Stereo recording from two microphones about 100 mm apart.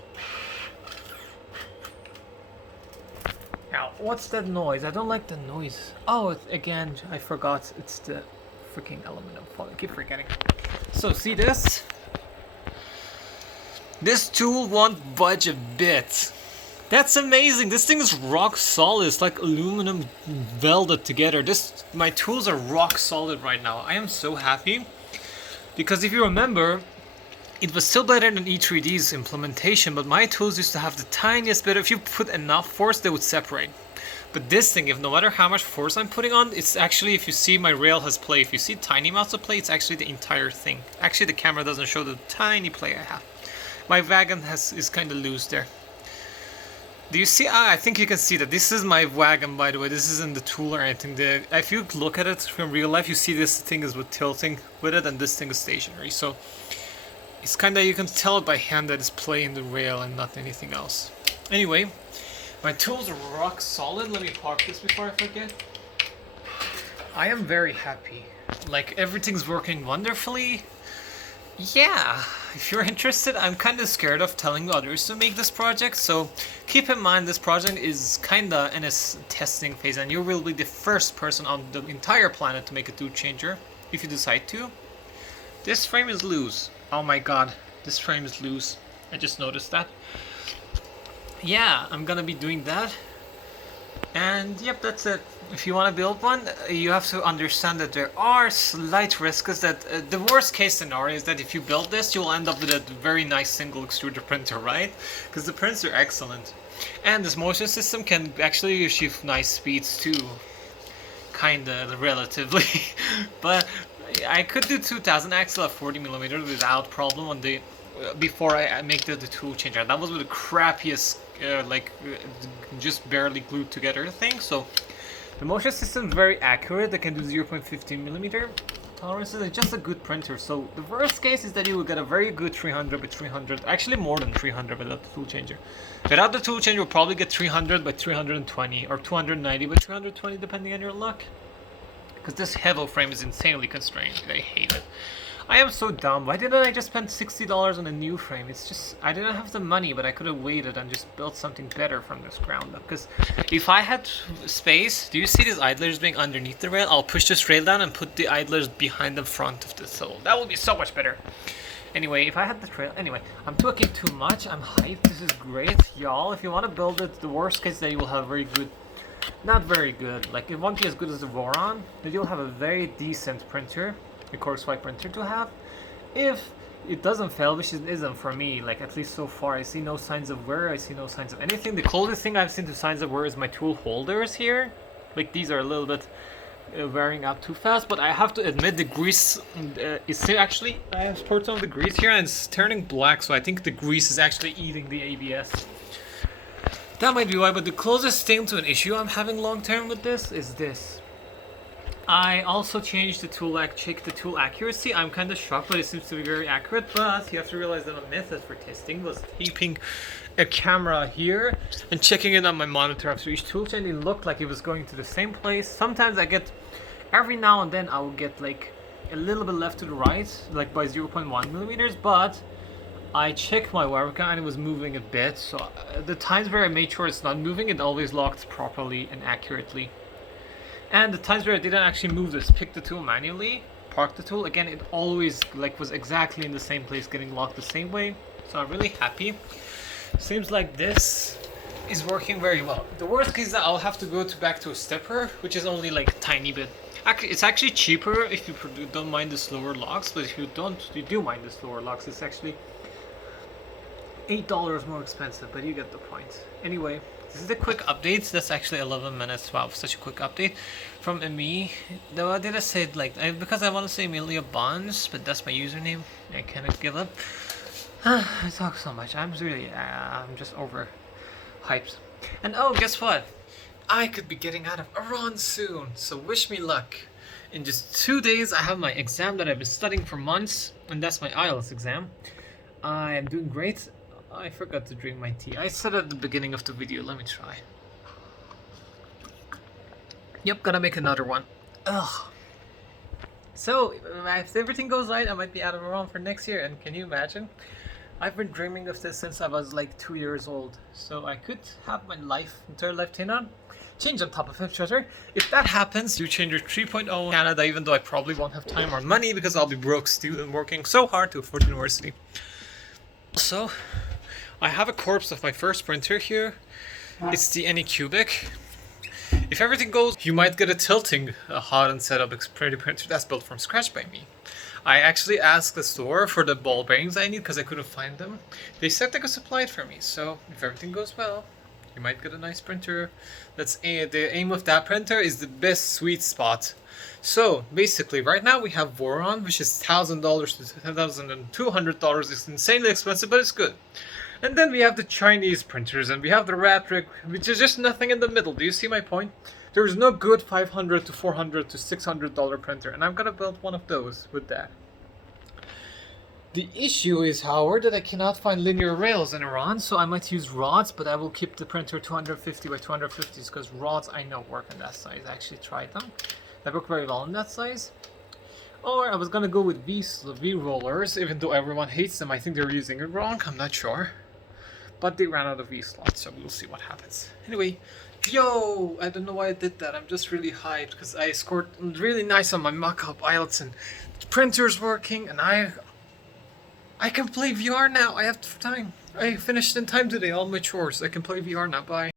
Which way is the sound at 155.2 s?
10° left (ahead or behind).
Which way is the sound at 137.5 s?
40° right (ahead or behind).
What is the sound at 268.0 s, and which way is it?
Speech, 45° right (ahead or behind).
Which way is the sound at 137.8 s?
70° right (ahead or behind).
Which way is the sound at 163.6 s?
50° right (ahead or behind).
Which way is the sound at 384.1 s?
65° right (ahead or behind).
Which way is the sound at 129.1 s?
40° right (ahead or behind).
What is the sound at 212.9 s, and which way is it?
Speech, 55° right (ahead or behind).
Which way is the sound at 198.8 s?
25° right (ahead or behind).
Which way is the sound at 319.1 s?
10° right (ahead or behind).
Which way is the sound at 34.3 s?
50° right (ahead or behind).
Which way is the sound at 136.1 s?
30° right (ahead or behind).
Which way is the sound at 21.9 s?
45° right (ahead or behind).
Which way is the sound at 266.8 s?
20° right (ahead or behind).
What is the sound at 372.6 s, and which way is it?
Speech, 35° right (ahead or behind).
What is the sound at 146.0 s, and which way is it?
Speech, 30° right (ahead or behind).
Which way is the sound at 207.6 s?
25° right (ahead or behind).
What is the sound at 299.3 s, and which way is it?
Speech, 55° right (ahead or behind).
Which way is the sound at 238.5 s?
20° right (ahead or behind).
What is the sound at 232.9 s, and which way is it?
Speech, 30° right (ahead or behind).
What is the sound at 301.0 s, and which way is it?
Speech, 55° right (ahead or behind).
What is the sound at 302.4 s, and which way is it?
Speech, 30° right (ahead or behind).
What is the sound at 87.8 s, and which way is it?
Speech, 45° right (ahead or behind).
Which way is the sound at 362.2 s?
30° right (ahead or behind).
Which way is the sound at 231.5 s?
55° right (ahead or behind).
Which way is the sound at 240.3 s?
90° right.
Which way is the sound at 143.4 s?
40° right (ahead or behind).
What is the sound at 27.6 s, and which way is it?
Speech, 45° right (ahead or behind).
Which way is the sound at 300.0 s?
30° right (ahead or behind).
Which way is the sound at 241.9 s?
10° right (ahead or behind).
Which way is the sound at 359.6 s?
45° right (ahead or behind).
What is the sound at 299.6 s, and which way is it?
Speech, 35° right (ahead or behind).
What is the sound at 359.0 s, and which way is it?
Speech, 15° right (ahead or behind).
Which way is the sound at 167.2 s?
40° right (ahead or behind).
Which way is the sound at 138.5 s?
45° right (ahead or behind).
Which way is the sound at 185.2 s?
20° right (ahead or behind).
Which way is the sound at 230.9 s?
35° right (ahead or behind).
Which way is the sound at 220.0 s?
50° right (ahead or behind).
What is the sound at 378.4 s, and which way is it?
A man's voice, centre (ahead or behind).